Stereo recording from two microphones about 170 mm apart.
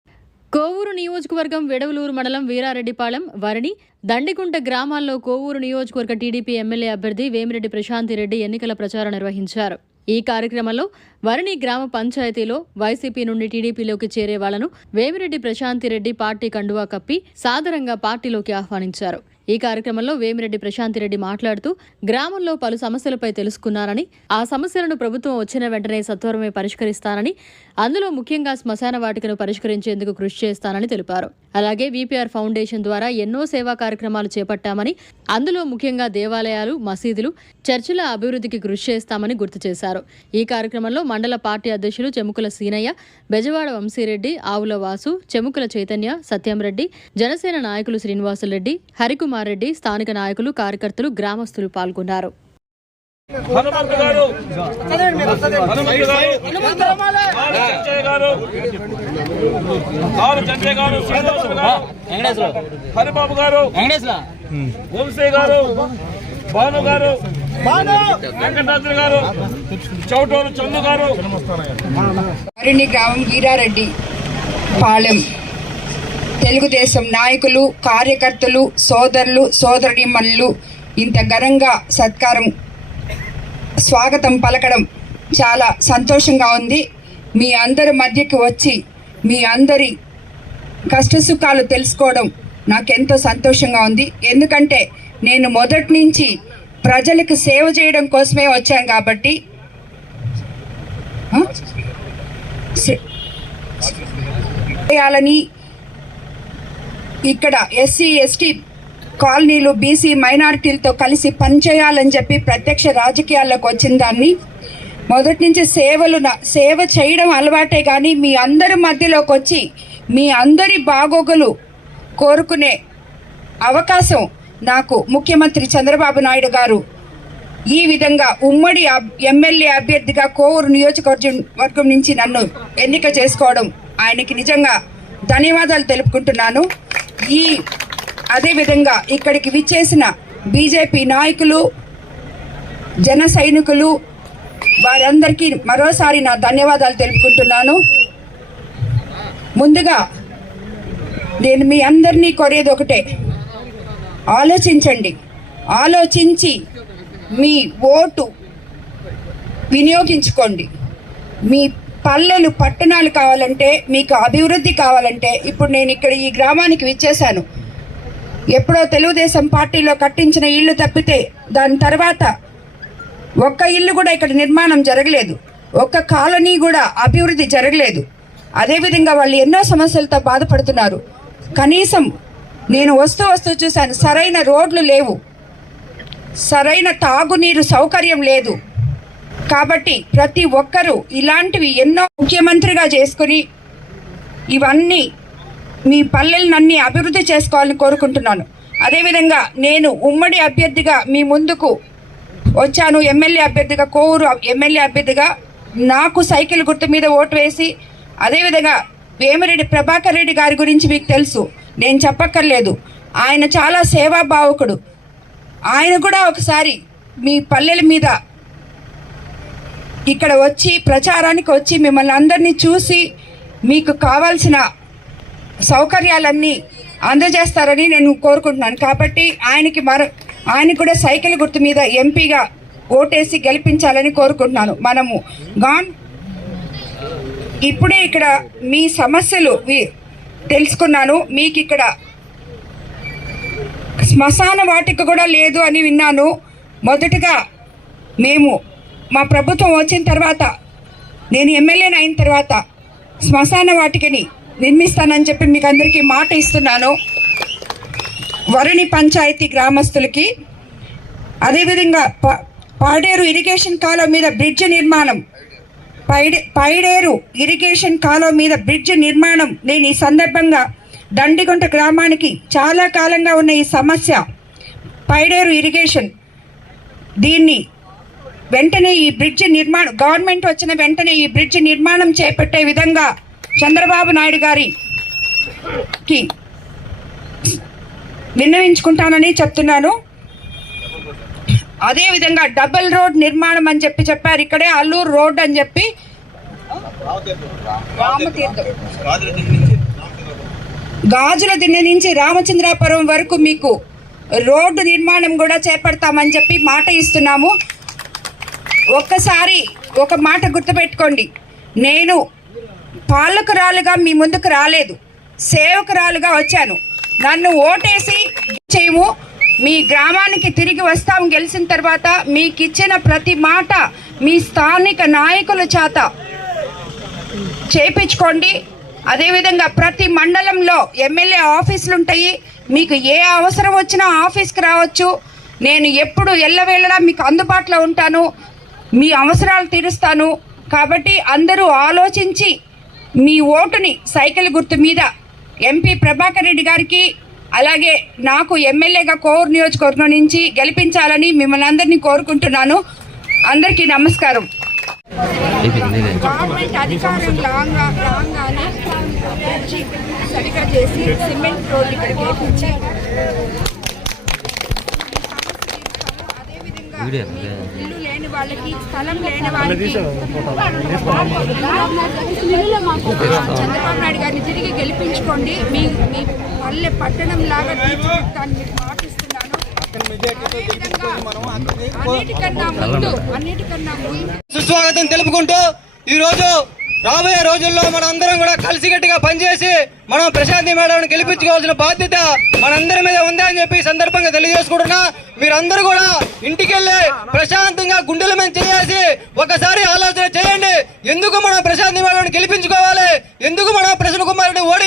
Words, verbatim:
కోవూరు నియోజకవర్గం వెడవలూరు మండలం వీరారెడ్డిపాలెం, వరణి, దండికుంట గ్రామాల్లో కోవూరు నియోజకవర్గ టీడీపీ ఎమ్మెల్యే అభ్యర్థి వేమిరెడ్డి ప్రశాంతిరెడ్డి ఎన్నికల ప్రచారం నిర్వహించారు. ఈ కార్యక్రమంలో వరణి గ్రామ పంచాయతీలో వైసీపీ నుండి టీడీపీలోకి చేరే వాళ్లను వేమిరెడ్డి ప్రశాంతిరెడ్డి పార్టీ కండువా కప్పి సాదరంగా పార్టీలోకి ఆహ్వానించారు. ఈ కార్యక్రమంలో వేమిరెడ్డి ప్రశాంతిరెడ్డి మాట్లాడుతూ గ్రామంలో పలు సమస్యలపై తెలుసుకున్నారని, ఆ సమస్యలను ప్రభుత్వం వచ్చిన వెంటనే సత్వరమే పరిష్కరిస్తానని, అందులో ముఖ్యంగా శ్మశాన వాటికను పరిష్కరించేందుకు కృషి చేస్తానని తెలిపారు. అలాగే వీపీఆర్ ఫౌండేషన్ ద్వారా ఎన్నో సేవా కార్యక్రమాలు చేపట్టామని, అందులో ముఖ్యంగా దేవాలయాలు, మసీదులు, చర్చిల అభివృద్ధికి కృషి చేస్తామని గుర్తు చేశారు. ఈ కార్యక్రమంలో మండల పార్టీ అధ్యక్షులు చెముకుల సీనయ్య, బెజవాడ వంశీరెడ్డి, ఆవుల వాసు, చెముకుల చైతన్య, సత్యంరెడ్డి, జనసేన నాయకులు శ్రీనివాసులరెడ్డి, హరికుమార్ రెడ్డి, స్థానిక నాయకులు, కార్యకర్తలు, గ్రామస్తులు పాల్గొన్నారు. భాను గారు, వెంకటాద్రి గారు, చౌటూరు చందు గారు, వరణి గ్రామం వీరారెడ్డి పాలెం తెలుగుదేశం నాయకులు, కార్యకర్తలు, సోదరులు, సోదరీమణులు ఇంత ఘనంగా సత్కారం స్వాగతం పలకడం చాలా సంతోషంగా ఉంది. మీ అందరి మధ్యకి వచ్చి మీ అందరి కష్టసుఖాలు తెలుసుకోవడం నాకెంతో సంతోషంగా ఉంది. ఎందుకంటే నేను మొదటి నుంచి ప్రజలకు సేవ చేయడం కోసమే వచ్చాను కాబట్టి చేయాలని ఇక్కడ ఎస్సీ ఎస్టీ కాలనీలు, బీసీ మైనారిటీలతో కలిసి పనిచేయాలని చెప్పి ప్రత్యక్ష రాజకీయాల్లోకి వచ్చిన దాన్ని మొదటి నుంచి సేవలు సేవ చేయడం అలవాటే. కానీ మీ అందరి మధ్యలోకి వచ్చి మీ అందరి బాగోగులు కోరుకునే అవకాశం నాకు ముఖ్యమంత్రి చంద్రబాబు నాయుడు గారు ఈ విధంగా ఉమ్మడి ఎమ్మెల్యే అభ్యర్థిగా కోవూరు నియోజకవర్గం నుంచి నన్ను ఎన్నిక చేసుకోవడం ఆయనకి నిజంగా ధన్యవాదాలు తెలుపుకుంటున్నాను. ఈ అదేవిధంగా ఇక్కడికి విచ్చేసిన బీజేపీ నాయకులు, జన సైనికులు వారందరికీ మరోసారి నా ధన్యవాదాలు తెలుపుకుంటున్నాను. ముందుగా నేను మీ అందరినీ కోరేది ఒకటే, ఆలోచించండి. ఆలోచించి మీ ఓటు వినియోగించుకోండి. మీ పల్లెలు, పట్టణాలు కావాలంటే, మీకు అభివృద్ధి కావాలంటే, ఇప్పుడు నేను ఇక్కడ ఈ గ్రామానికి విచ్చేశాను. ఎప్పుడో తెలుగుదేశం పార్టీలో కట్టించిన ఇల్లు తప్పితే దాని తర్వాత ఒక్క ఇల్లు కూడా ఇక్కడ నిర్మాణం జరగలేదు, ఒక్క కాలనీ కూడా అభివృద్ధి జరగలేదు. అదేవిధంగా వాళ్ళు ఎన్నో సమస్యలతో బాధపడుతున్నారు. కనీసం నేను వస్తూ వస్తూ చూశాను, సరైన రోడ్లు లేవు, సరైన తాగునీరు సౌకర్యం లేదు. కాబట్టి ప్రతి ఒక్కరూ ఇలాంటివి ఎన్నో ముఖ్యమంత్రిగా చేసుకుని ఇవన్నీ మీ పల్లెలనన్నీ అభివృద్ధి చేసుకోవాలని కోరుకుంటున్నాను. అదేవిధంగా నేను ఉమ్మడి అభ్యర్థిగా మీ ముందుకు వచ్చాను, ఎమ్మెల్యే అభ్యర్థిగా, కోవూరు ఎమ్మెల్యే అభ్యర్థిగా. నాకు సైకిల్ గుర్తు మీద ఓటు వేసి, అదేవిధంగా వేమిరెడ్డి ప్రభాకర్ రెడ్డి గారి గురించి మీకు తెలుసు, నేను చెప్పక్కర్లేదు. ఆయన చాలా సేవాభావకుడు. ఆయన కూడా ఒకసారి మీ పల్లెల మీద ఇక్కడ వచ్చి ప్రచారానికి వచ్చి మిమ్మల్ని అందరినీ చూసి మీకు కావాల్సిన సౌకర్యాలన్నీ అందజేస్తారని నేను కోరుకుంటున్నాను. కాబట్టి ఆయనకి మరో ఆయన కూడా సైకిల్ గుర్తు మీద ఎంపీగా ఓటేసి గెలిపించాలని కోరుకుంటున్నాను. మనము గాన్ ఇప్పుడే ఇక్కడ మీ సమస్యలు తెలుసుకున్నాను. మీకు ఇక్కడ శ్మశాన వాటిక కూడా లేదు అని విన్నాను. మొదటగా మేము మా ప్రభుత్వం వచ్చిన తర్వాత, నేను ఎమ్మెల్యేని అయిన తర్వాత శ్మశాన వాటికని నిర్మిస్తానని చెప్పి మీకు అందరికీ మాట ఇస్తున్నాను, వరుణి పంచాయతీ గ్రామస్తులకి. అదేవిధంగా ప పాడేరు ఇరిగేషన్ కాలువ మీద బ్రిడ్జ్ నిర్మాణం పైడే పైడేరు ఇరిగేషన్ కాలువ మీద బ్రిడ్జ్ నిర్మాణం నేను ఈ సందర్భంగా దండిగుంట గ్రామానికి చాలా కాలంగా ఉన్న ఈ సమస్య పైడేరు ఇరిగేషన్, దీన్ని వెంటనే ఈ బ్రిడ్జ్ నిర్మాణం గవర్నమెంట్ వచ్చిన వెంటనే ఈ బ్రిడ్జ్ నిర్మాణం చేపట్టే విధంగా చంద్రబాబు నాయుడు గారికి విన్నవించుకుంటానని చెప్తున్నాను. అదేవిధంగా డబుల్ రోడ్ నిర్మాణం అని చెప్పి చెప్పారు, ఇక్కడే అల్లూరు రోడ్ అని చెప్పి రామతీర్థం గాజుల దిన్నె నుంచి రామచంద్రాపురం వరకు మీకు రోడ్డు నిర్మాణం కూడా చేపడతామని చెప్పి మాట ఇస్తున్నాము. ఒక్కసారి ఒక మాట గుర్తుపెట్టుకోండి, నేను పాలకురాలుగా మీ ముందుకు రాలేదు, సేవకురాలుగా వచ్చాను. నన్ను ఓటేసి చేయము, మీ గ్రామానికి తిరిగి వస్తాం గెలిచిన తర్వాత. మీకు ఇచ్చిన ప్రతి మాట మీ స్థానిక నాయకుల చేత చేపించుకోండి. అదేవిధంగా ప్రతి మండలంలో ఎమ్మెల్యే ఆఫీసులు ఉంటాయి, మీకు ఏ అవసరం వచ్చినా ఆఫీస్కి రావచ్చు. నేను ఎప్పుడు ఎల్లవేళలా మీకు అందుబాటులో ఉంటాను, మీ అవసరాలు తీరుస్తాను. కాబట్టి అందరూ ఆలోచించి మీ ఓటుని సైకిల్ గుర్తు మీద ఎంపీ ప్రభాకర్ రెడ్డి గారికి, అలాగే నాకు ఎమ్మెల్యేగా కోవూరు నియోజకవర్గం నుంచి గెలిపించాలని మిమ్మల్ని అందరినీ కోరుకుంటున్నాను. అందరికీ నమస్కారం. గవర్నమెంట్ అధికారం లాంగా రాగానే సరిగా చేసి సిమెంట్ రోడ్లు ఇక్కడికి వేయించి, అదేవిధంగా ఇల్లు లేని వాళ్ళకి, స్థలం లేని వాళ్ళకి చంద్రబాబు నాయుడు గారిని తిరిగి గెలిపించుకోండి. మీ మీ పల్లె పట్టణం లాగా తీర్చిదిద్దాన్ని మీకు మాటిస్తున్నాను. అన్నిటికన్నా ముందు అన్నిటికన్నా ముందు సుస్వాగతం తెలుపుకుంటూ ఈరోజు రాబోయే రోజుల్లో మన అందరం కూడా కలిసికట్టుగా పనిచేసి మనం ప్రశాంతి మేడం గెలిపించుకోవాల్సిన బాధ్యత మనందరి మీద ఉంది అని చెప్పి సందర్భంగా తెలియజేసుకుంటున్నా. మీరందరూ కూడా ఇంటికి వెళ్ళి ప్రశాంతంగా గుండెల మీద చేసి ఒకసారి ఆలోచన చేయండి, ఎందుకు మనం ప్రశాంతి మేడం గెలిపించుకోవాలి, ఎందుకు మనం ప్రసన్న కుమార్ రెడ్డి ఓడి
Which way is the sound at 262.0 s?
10° right (ahead or behind).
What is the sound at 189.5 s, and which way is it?
A man's voice, 10° left (ahead or behind).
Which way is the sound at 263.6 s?
10° right (ahead or behind).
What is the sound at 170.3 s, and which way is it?
A man's voice, 10° left (ahead or behind).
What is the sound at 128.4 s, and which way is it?
Speech, 10° right (ahead or behind).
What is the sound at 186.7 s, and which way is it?
A man's voice, 10° left (ahead or behind).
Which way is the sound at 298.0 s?
10° right (ahead or behind).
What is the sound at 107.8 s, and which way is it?
A woman's voice, 10° right (ahead or behind).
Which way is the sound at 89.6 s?
10° left (ahead or behind).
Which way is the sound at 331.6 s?
15° left (ahead or behind).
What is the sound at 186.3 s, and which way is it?
A woman's voice, 10° right (ahead or behind).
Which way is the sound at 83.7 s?
10° left (ahead or behind).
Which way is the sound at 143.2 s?
10° left (ahead or behind).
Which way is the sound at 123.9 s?
10° right (ahead or behind).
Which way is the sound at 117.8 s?
10° right (ahead or behind).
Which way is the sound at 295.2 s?
10° right (ahead or behind).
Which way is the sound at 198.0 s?
10° right (ahead or behind).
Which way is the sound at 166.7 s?
5° left (ahead or behind).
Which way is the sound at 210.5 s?
10° right (ahead or behind).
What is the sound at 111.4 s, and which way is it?
A woman's voice, 5° left (ahead or behind).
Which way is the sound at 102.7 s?
10° right (ahead or behind).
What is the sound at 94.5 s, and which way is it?
A woman's voice, 10° left (ahead or behind).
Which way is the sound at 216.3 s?
10° right (ahead or behind).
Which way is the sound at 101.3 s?
10° right (ahead or behind).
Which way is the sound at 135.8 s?
10° right (ahead or behind).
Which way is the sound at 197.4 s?
10° left (ahead or behind).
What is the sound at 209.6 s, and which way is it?
Speech, 10° left (ahead or behind).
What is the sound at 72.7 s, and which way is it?
A woman's voice, 10° left (ahead or behind).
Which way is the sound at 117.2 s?
10° left (ahead or behind).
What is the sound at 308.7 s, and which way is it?
Typing, 10° right (ahead or behind).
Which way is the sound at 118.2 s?
10° left (ahead or behind).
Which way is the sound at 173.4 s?
10° right (ahead or behind).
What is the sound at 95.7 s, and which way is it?
A woman's voice, 10° left (ahead or behind).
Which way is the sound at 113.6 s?
10° right (ahead or behind).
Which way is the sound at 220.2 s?
10° right (ahead or behind).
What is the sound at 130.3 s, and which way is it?
A woman's voice, 10° left (ahead or behind).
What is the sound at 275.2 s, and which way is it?
Speech, 10° right (ahead or behind).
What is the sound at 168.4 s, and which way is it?
A man's voice, 10° left (ahead or behind).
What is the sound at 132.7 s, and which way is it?
A woman's voice, 10° left (ahead or behind).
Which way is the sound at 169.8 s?
10° right (ahead or behind).